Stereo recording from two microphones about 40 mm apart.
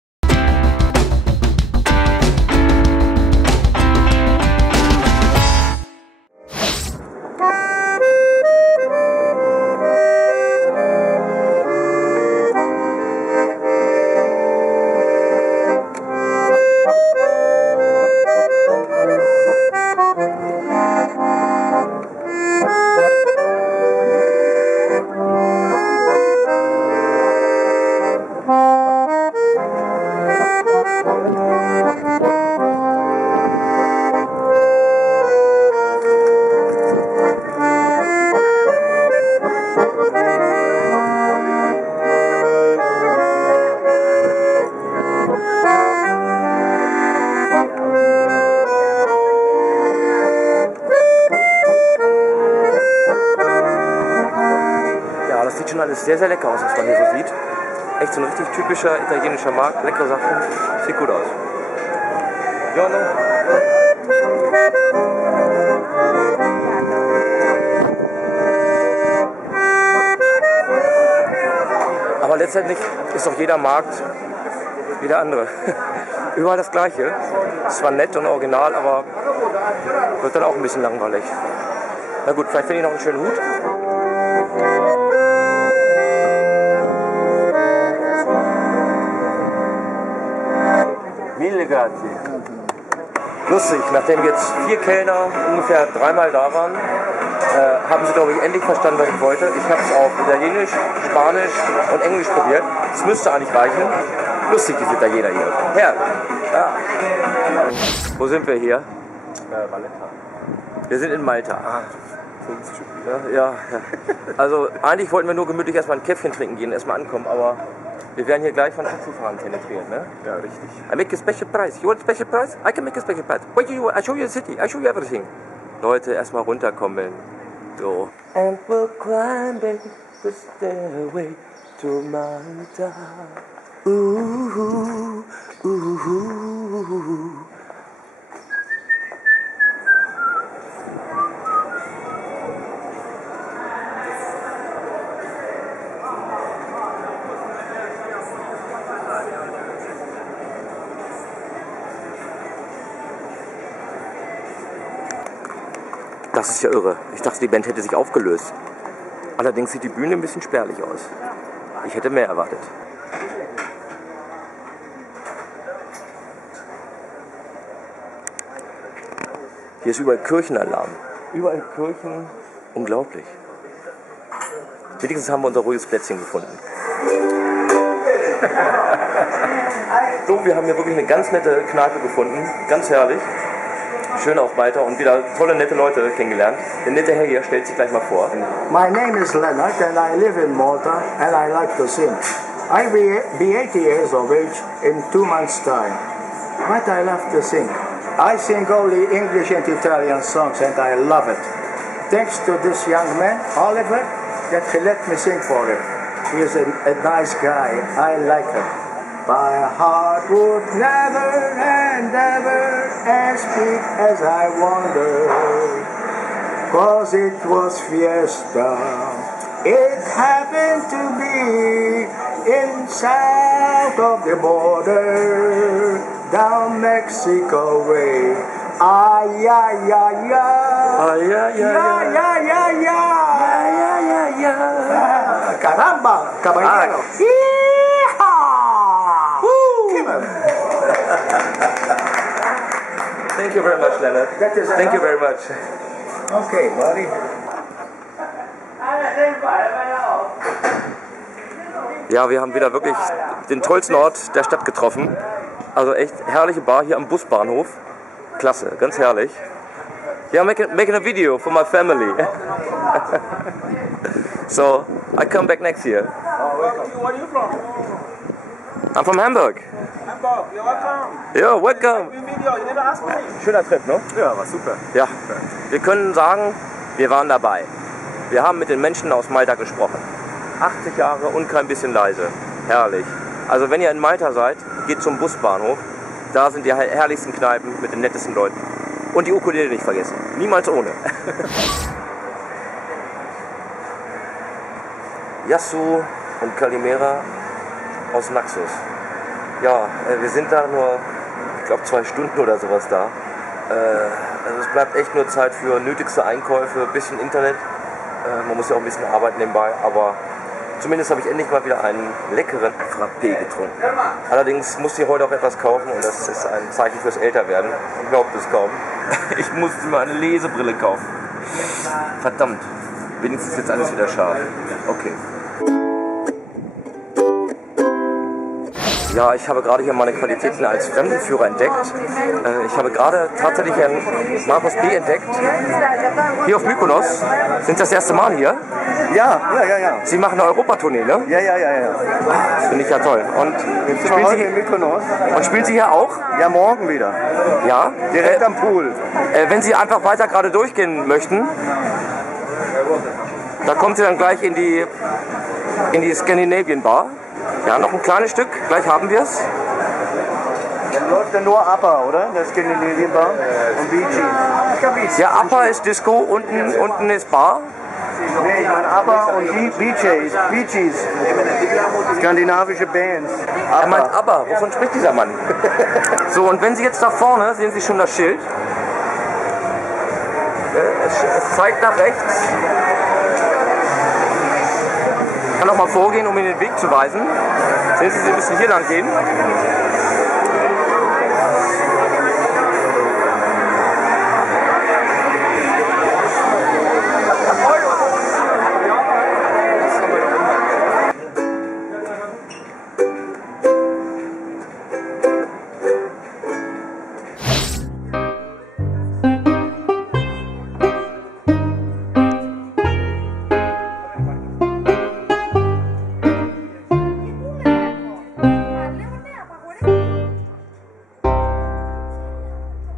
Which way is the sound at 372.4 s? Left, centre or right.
Centre.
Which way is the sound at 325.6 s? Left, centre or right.
Centre.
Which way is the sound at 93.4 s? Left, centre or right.
Centre.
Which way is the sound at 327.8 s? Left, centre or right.
Centre.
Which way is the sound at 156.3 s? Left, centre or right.
Centre.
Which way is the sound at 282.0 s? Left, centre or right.
Centre.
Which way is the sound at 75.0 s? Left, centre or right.
Centre.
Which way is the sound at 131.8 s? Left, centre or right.
Centre.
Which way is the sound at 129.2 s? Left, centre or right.
Centre.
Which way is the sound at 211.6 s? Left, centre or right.
Centre.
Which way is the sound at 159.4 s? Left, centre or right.
Centre.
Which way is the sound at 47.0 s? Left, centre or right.
Centre.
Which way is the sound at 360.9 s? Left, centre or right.
Centre.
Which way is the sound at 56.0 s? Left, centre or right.
Centre.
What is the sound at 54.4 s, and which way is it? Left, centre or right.
Music, centre.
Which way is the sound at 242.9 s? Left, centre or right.
Centre.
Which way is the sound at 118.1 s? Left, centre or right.
Centre.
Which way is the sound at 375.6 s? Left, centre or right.
Centre.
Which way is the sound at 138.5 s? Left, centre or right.
Centre.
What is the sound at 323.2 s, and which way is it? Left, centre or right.
Speech, centre.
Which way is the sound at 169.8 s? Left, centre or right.
Centre.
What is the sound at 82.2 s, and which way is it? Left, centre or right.
Music, centre.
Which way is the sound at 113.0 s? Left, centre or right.
Centre.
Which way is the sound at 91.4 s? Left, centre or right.
Centre.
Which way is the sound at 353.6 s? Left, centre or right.
Centre.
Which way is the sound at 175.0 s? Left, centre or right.
Centre.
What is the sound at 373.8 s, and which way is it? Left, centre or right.
Speech, centre.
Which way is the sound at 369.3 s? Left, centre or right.
Centre.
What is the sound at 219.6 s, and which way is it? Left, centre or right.
Music, centre.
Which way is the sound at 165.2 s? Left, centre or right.
Centre.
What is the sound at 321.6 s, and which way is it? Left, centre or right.
Vehicle, centre.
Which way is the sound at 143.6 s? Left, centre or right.
Centre.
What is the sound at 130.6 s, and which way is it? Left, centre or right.
Music, centre.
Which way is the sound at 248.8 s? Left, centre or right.
Right.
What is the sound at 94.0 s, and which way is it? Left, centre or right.
Speech, centre.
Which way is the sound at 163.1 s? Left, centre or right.
Centre.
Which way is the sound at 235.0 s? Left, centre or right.
Centre.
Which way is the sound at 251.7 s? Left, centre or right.
Centre.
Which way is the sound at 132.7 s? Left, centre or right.
Centre.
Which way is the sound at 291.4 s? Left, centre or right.
Left.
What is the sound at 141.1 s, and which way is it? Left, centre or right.
Whistling, centre.